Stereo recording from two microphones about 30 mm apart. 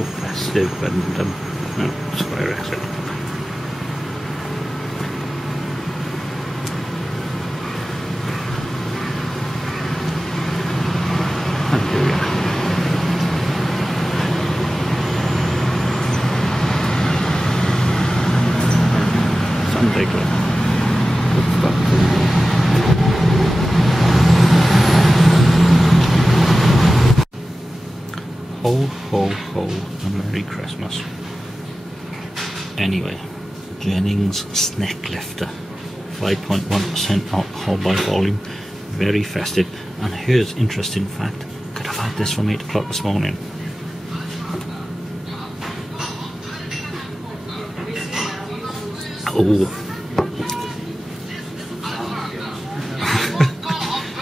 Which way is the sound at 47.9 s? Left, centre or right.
Centre.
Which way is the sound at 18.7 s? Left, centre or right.
Centre.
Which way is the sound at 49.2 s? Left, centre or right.
Centre.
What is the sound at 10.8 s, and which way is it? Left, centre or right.
Vehicle, centre.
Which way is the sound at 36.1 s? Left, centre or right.
Centre.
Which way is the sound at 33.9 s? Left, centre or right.
Centre.